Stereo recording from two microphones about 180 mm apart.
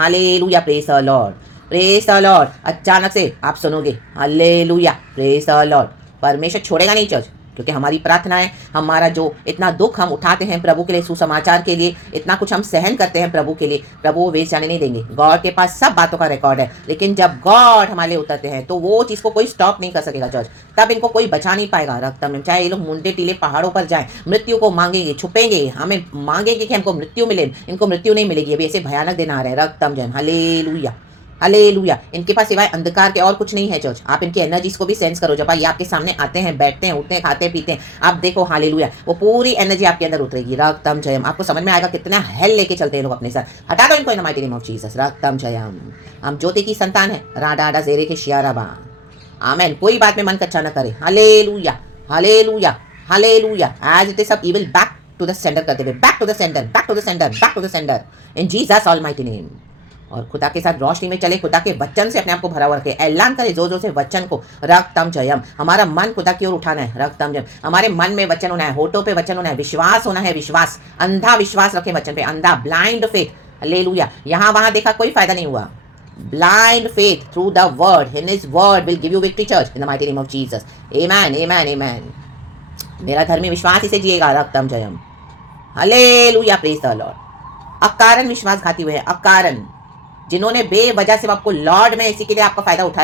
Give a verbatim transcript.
Hallelujah, praise the Lord, praise the Lord. अचानक से आप सुनोगे हालेलुया, प्रेज द लॉर्ड। परमेश्वर छोड़ेगा नहीं चर्च, क्योंकि हमारी प्रार्थना है, हमारा जो इतना दुख हम उठाते हैं प्रभु के लिए, सुसमाचार के लिए, इतना कुछ हम सहन करते हैं प्रभु के लिए, प्रभु वेस्ट जाने नहीं देंगे। गॉड के पास सब बातों का रिकॉर्ड है, लेकिन जब गॉड हमारे लिए उतरते हैं तो वो चीज़ को कोई स्टॉप नहीं कर सकेगा चर्च। तब इनको कोई बचा नहीं पाएगा रक्त में, चाहे ये लोग मुंडे टीले पहाड़ों पर जाएं, मृत्यु को मांगेंगे, छुपेंगे, हमें मांगेंगे कि हमको मृत्यु मिले, इनको मृत्यु नहीं मिलेगी। अभी ऐसे भयानक दिन आ रहे हैं, रक्तम जय, हालेलुया, हालेलुया। इनके पास सिवाय अंधकार के और कुछ नहीं है चर्च। आप इनकी एनर्जीज को भी सेंस करो, जब ये आपके सामने आते हैं, बैठते हैं, उठते हैं, खाते पीते हैं, आप देखो हालेलुया, वो पूरी एनर्जी आपके अंदर उतरेगी। रक्तम जयम, आपको समझ में आएगा कितना हेल लेके चलते हैं लोग अपने साथ। हटा दो इनको in the mighty name of Jesus. रक्तम Jayam. हम ज्योति की संतान है, राडा आडा जेरे के शियाराबा, आमेन। कोई बात में मन कच्चा न करे, hallelujah, hallelujah, hallelujah. As it is सब evil back to the centre करते हुए, back to the centre, back to the centre, back to the centre in Jesus almighty name. और खुदा के साथ रोशनी में चले, खुदा के वचन से अपने आप को भरा हुआ रखे, ऐलान करे जोर जोर से वचन को। रक्तम जयम। हमारा मन खुदा की ओर उठाना है, रक्तम जयम। हमारे मन में वचन होना है, होठों पे वचन होना है, विश्वास होना है, विश्वास, अंधा विश्वास रखे वचन पे, अंधा, ब्लाइंड फेथ, हालेलुया। यहाँ वहाँ देखा कोई फायदा नहीं हुआ। Blind faith through the word, in his word will give you victory church in the mighty name of Jesus. Amen, amen, amen. मेरा धर्मी विश्वास इसे जिएगा, रक्तम Jayam, hallelujah, praise the Lord. अकारण विश्वासघाती हुए हैं, अकारण, जिन्होंने बेवजह से आपको लॉर्ड में इसी के लिए आपका फायदा उठाया।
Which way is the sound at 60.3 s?
15° right (ahead or behind).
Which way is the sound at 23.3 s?
15° right (ahead or behind).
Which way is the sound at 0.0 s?
10° right (ahead or behind).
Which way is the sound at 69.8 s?
15° right (ahead or behind).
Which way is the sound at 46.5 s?
15° right (ahead or behind).